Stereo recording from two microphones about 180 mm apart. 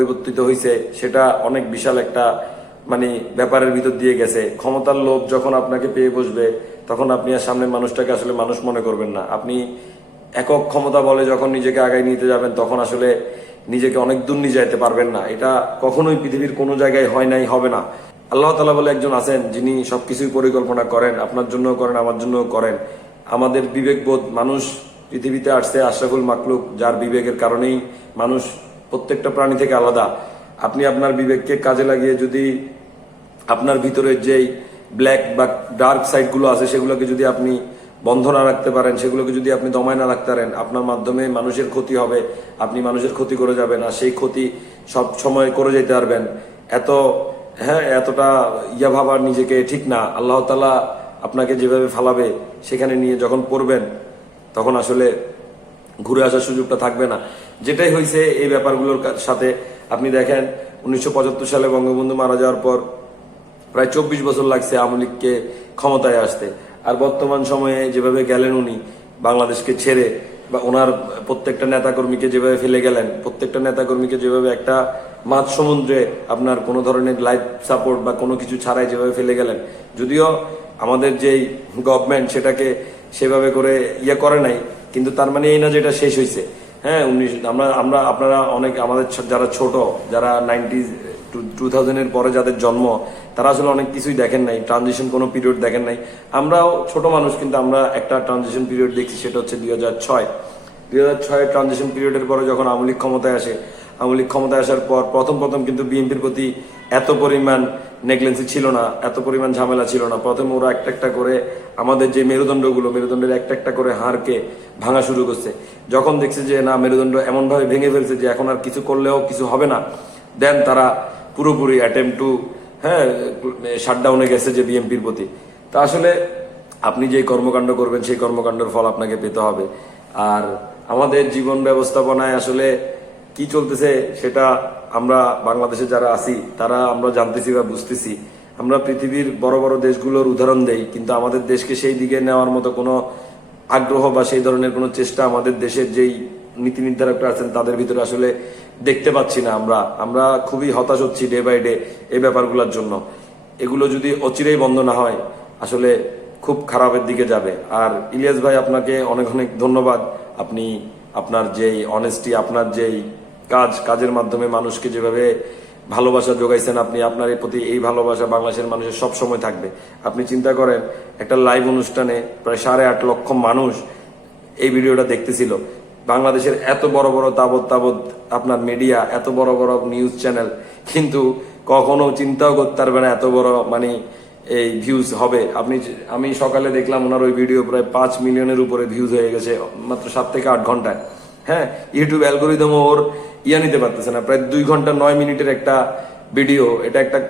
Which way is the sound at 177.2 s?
15° left (ahead or behind).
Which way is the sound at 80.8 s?
20° left (ahead or behind).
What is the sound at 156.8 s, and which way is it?
A man's voice, 15° left (ahead or behind).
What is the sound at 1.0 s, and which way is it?
A man's voice, 10° left (ahead or behind).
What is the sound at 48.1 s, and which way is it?
A man's voice, 15° left (ahead or behind).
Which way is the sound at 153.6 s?
15° left (ahead or behind).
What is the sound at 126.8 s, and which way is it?
A man's voice, 15° left (ahead or behind).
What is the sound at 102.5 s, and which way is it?
A man's voice, 20° left (ahead or behind).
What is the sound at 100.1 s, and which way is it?
A man's voice, 10° left (ahead or behind).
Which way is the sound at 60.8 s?
20° left (ahead or behind).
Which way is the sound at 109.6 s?
15° left (ahead or behind).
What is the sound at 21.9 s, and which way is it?
A man's voice, 15° left (ahead or behind).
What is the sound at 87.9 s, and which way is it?
A man's voice, 20° left (ahead or behind).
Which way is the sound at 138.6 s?
15° left (ahead or behind).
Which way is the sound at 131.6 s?
15° left (ahead or behind).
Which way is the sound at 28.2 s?
20° left (ahead or behind).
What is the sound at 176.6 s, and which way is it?
A man's voice, 5° left (ahead or behind).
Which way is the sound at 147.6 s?
15° left (ahead or behind).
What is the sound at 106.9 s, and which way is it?
A man's voice, 15° left (ahead or behind).